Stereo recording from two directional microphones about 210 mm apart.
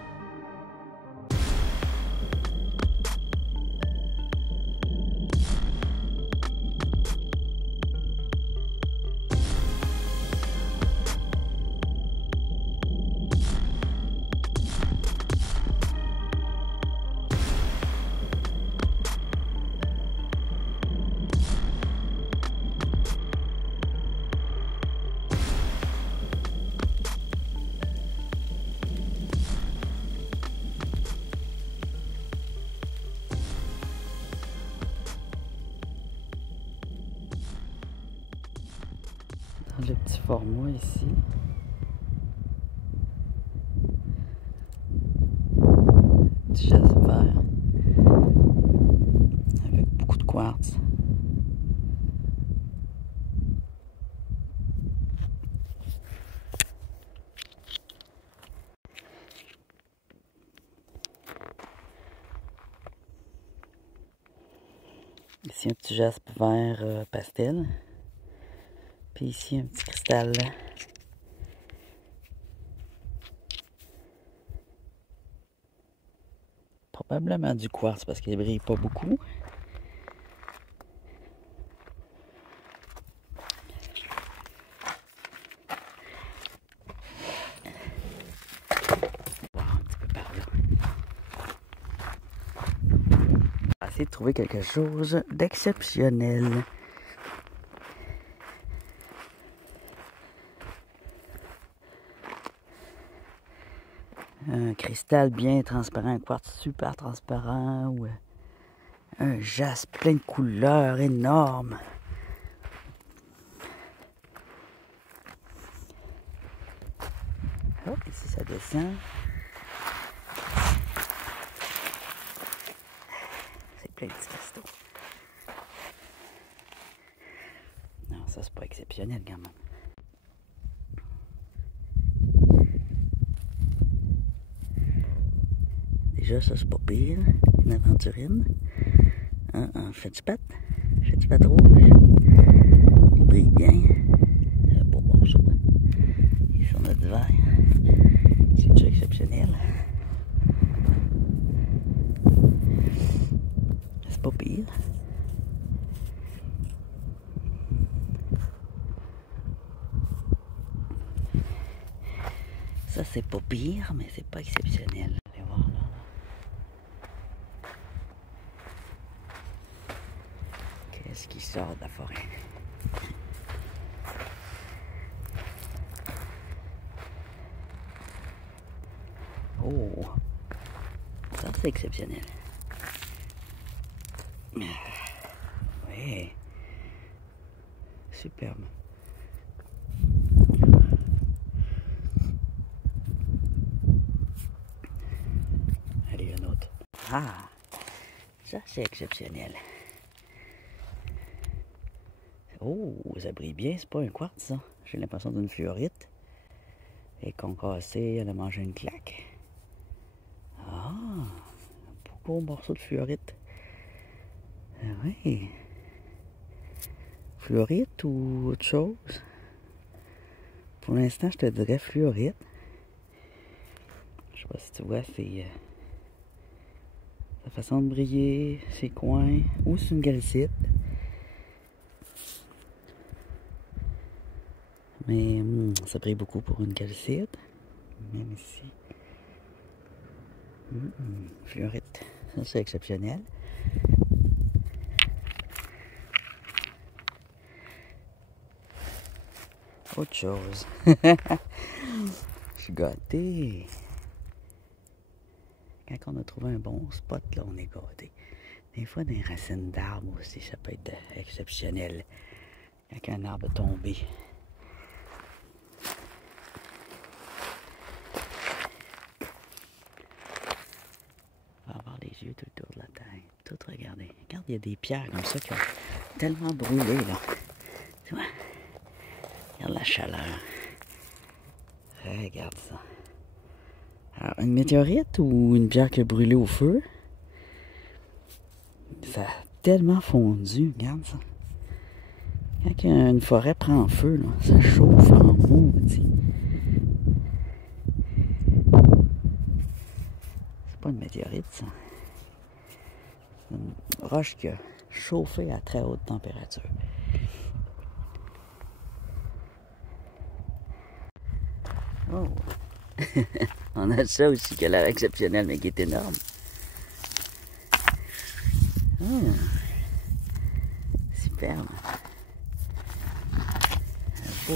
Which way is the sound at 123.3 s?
5° left (ahead or behind).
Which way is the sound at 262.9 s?
5° right (ahead or behind).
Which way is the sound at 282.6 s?
10° left (ahead or behind).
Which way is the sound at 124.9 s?
5° left (ahead or behind).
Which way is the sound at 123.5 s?
15° left (ahead or behind).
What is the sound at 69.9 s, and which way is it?
Typing, 10° left (ahead or behind).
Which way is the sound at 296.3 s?
20° left (ahead or behind).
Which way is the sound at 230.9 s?
15° left (ahead or behind).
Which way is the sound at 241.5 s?
15° left (ahead or behind).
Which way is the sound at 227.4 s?
10° left (ahead or behind).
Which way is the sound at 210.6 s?
10° left (ahead or behind).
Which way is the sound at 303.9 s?
15° left (ahead or behind).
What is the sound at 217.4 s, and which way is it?
Speech, 10° left (ahead or behind).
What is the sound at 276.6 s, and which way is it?
Speech, 5° right (ahead or behind).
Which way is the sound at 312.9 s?
15° right (ahead or behind).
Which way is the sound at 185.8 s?
5° left (ahead or behind).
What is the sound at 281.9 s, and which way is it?
Speech, 10° left (ahead or behind).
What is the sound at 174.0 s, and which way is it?
Walk, 10° left (ahead or behind).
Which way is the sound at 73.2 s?
15° left (ahead or behind).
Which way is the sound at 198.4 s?
10° left (ahead or behind).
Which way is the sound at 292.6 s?
20° left (ahead or behind).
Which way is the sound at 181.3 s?
15° right (ahead or behind).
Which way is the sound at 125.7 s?
5° right (ahead or behind).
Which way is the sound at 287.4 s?
20° left (ahead or behind).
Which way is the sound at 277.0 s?
10° left (ahead or behind).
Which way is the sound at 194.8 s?
10° left (ahead or behind).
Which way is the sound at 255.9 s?
15° left (ahead or behind).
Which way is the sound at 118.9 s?
Centre (ahead or behind).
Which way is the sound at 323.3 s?
20° left (ahead or behind).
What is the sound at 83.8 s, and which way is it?
Biting, 15° right (ahead or behind).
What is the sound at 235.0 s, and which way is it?
Speech, 20° left (ahead or behind).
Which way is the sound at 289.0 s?
20° left (ahead or behind).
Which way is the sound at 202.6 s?
10° left (ahead or behind).